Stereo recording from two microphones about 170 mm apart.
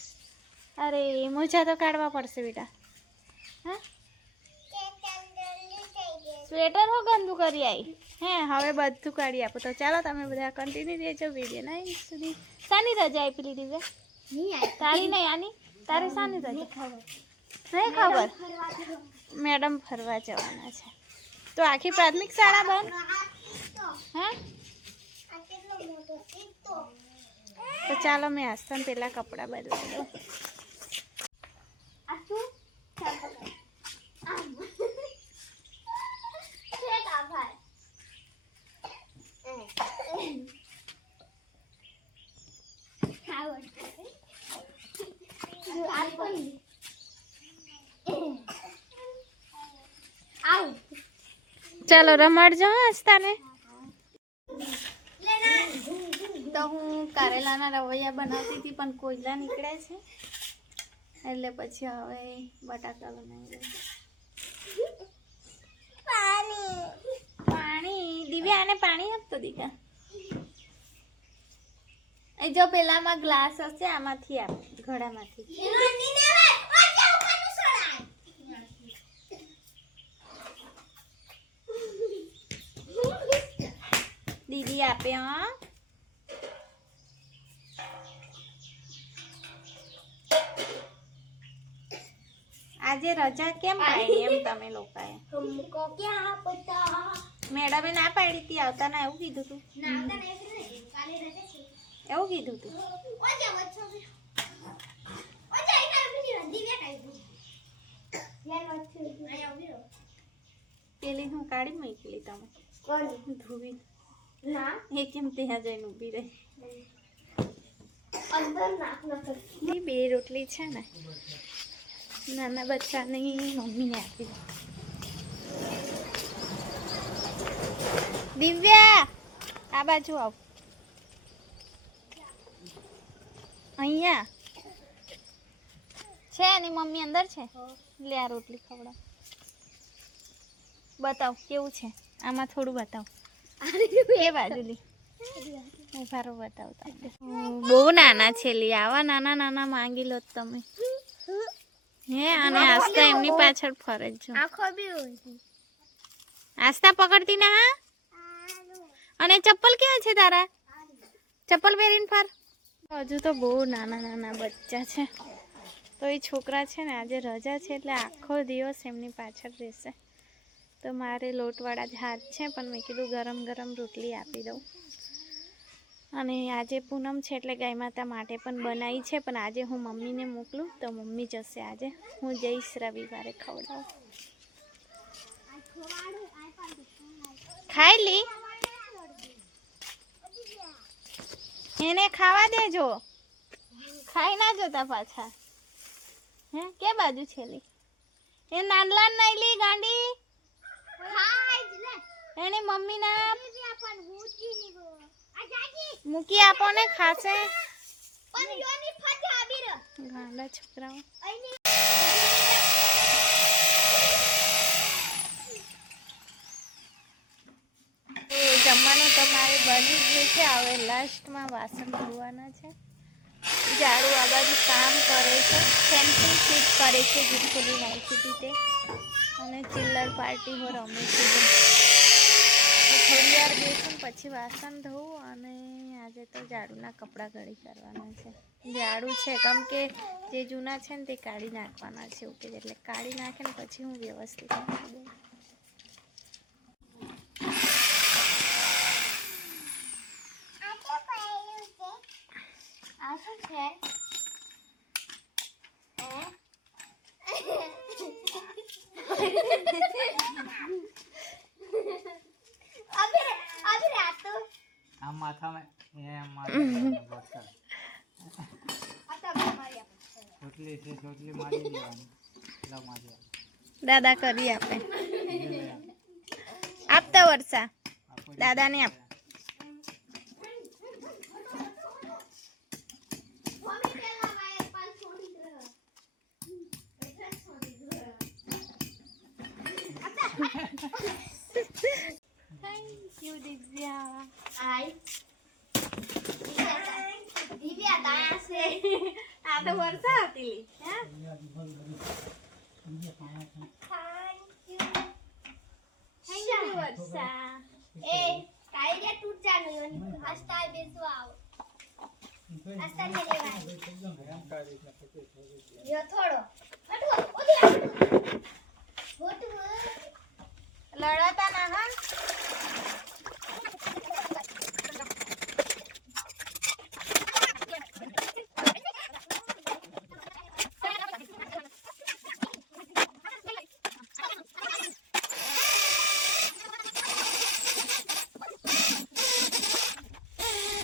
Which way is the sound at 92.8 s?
15° right (ahead or behind).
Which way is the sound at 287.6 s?
20° left (ahead or behind).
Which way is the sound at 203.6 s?
20° right (ahead or behind).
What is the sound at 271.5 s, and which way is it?
Speech, 40° left (ahead or behind).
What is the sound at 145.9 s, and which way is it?
Speech, 15° right (ahead or behind).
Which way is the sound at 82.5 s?
90° left.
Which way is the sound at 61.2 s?
15° right (ahead or behind).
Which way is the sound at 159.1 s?
10° right (ahead or behind).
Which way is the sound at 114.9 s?
15° right (ahead or behind).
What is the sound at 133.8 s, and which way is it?
A woman's voice, 15° right (ahead or behind).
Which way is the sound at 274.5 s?
65° left (ahead or behind).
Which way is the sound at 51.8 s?
20° right (ahead or behind).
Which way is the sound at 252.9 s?
20° left (ahead or behind).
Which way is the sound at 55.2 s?
90° left.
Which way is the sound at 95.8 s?
25° left (ahead or behind).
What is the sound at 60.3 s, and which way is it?
Cutlery, 10° left (ahead or behind).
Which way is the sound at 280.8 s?
80° left.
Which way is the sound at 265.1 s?
15° right (ahead or behind).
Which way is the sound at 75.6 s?
90° left.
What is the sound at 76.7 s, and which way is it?
Children playing, 90° left.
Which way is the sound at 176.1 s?
5° right (ahead or behind).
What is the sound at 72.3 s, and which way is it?
A woman's voice, 20° right (ahead or behind).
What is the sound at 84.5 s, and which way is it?
A woman's voice, 15° right (ahead or behind).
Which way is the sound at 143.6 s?
25° right (ahead or behind).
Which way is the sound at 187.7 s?
5° right (ahead or behind).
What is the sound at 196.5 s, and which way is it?
Speech, 10° right (ahead or behind).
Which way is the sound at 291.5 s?
15° right (ahead or behind).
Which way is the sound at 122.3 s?
10° right (ahead or behind).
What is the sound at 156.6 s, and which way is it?
A child's voice, 10° right (ahead or behind).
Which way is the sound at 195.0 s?
20° right (ahead or behind).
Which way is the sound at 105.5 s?
90° left.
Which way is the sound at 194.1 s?
10° right (ahead or behind).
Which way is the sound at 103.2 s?
90° left.